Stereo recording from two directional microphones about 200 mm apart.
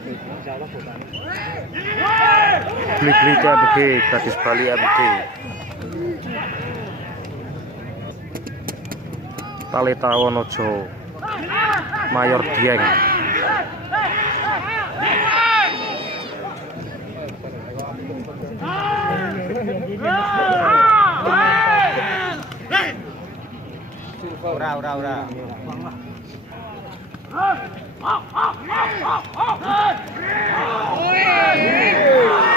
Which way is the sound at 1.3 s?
50° right (ahead or behind).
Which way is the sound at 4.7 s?
15° right (ahead or behind).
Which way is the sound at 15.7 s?
25° right (ahead or behind).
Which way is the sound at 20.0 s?
Centre (ahead or behind).